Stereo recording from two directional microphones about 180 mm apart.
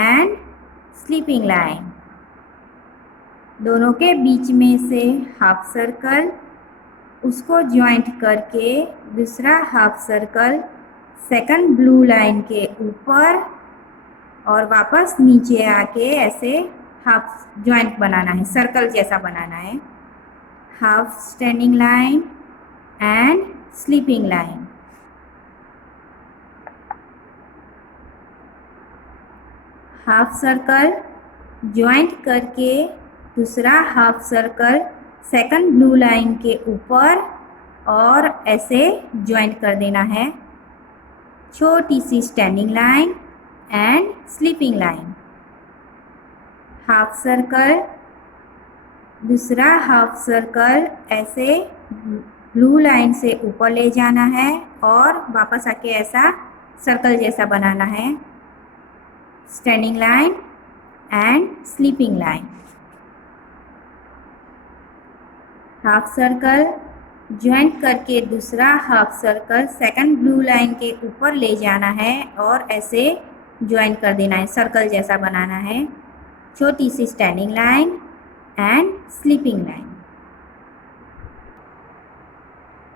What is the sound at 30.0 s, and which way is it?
A woman's voice, 60° left (ahead or behind).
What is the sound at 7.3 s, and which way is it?
A woman's voice, 65° left (ahead or behind).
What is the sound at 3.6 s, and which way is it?
A woman's voice, 60° left (ahead or behind).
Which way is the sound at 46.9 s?
65° left (ahead or behind).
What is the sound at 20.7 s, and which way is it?
A woman's voice, 60° left (ahead or behind).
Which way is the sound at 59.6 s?
60° left (ahead or behind).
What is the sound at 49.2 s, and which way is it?
A woman's voice, 60° left (ahead or behind).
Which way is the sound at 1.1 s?
55° left (ahead or behind).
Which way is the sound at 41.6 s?
60° left (ahead or behind).